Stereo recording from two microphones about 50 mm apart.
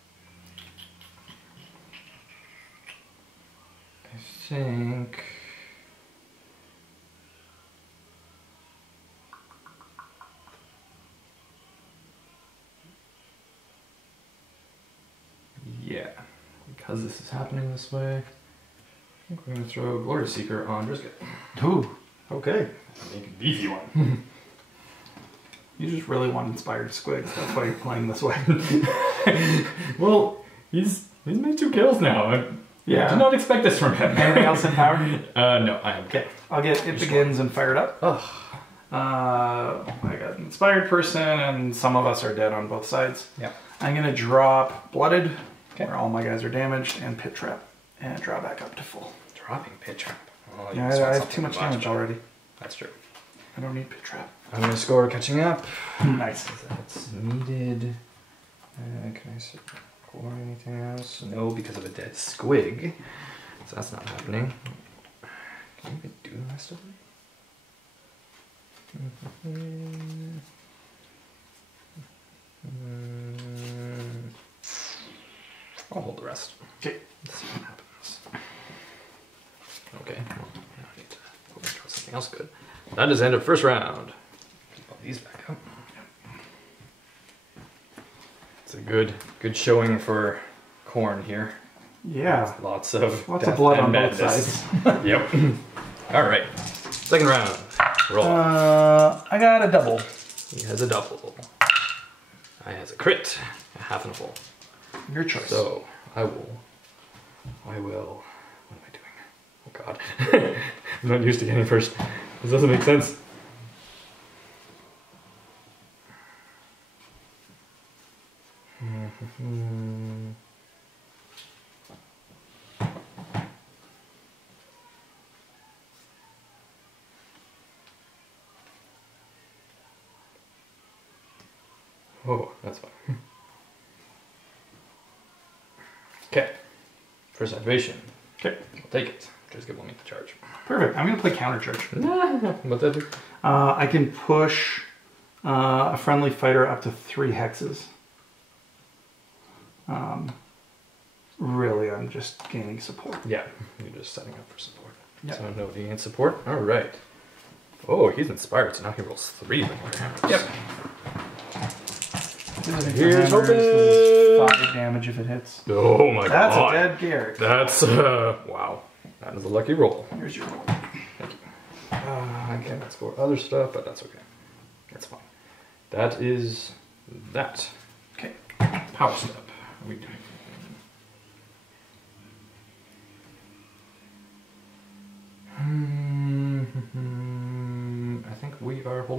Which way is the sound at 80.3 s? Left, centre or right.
Centre.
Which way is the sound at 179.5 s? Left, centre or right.
Right.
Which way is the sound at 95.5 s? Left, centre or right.
Centre.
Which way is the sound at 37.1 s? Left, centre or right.
Left.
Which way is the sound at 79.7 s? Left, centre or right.
Right.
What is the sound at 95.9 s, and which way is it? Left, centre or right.
Speech, centre.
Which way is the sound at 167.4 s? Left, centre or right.
Right.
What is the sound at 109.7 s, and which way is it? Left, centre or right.
Speech, right.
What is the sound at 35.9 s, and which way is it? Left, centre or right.
Beatboxing, right.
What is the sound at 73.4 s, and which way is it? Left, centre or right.
Cattle, centre.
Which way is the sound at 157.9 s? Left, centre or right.
Right.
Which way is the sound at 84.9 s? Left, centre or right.
Centre.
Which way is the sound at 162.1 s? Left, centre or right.
Centre.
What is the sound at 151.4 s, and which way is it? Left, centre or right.
Speech, centre.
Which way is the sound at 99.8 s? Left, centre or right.
Centre.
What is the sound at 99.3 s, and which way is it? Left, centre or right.
Speech, centre.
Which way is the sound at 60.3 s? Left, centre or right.
Centre.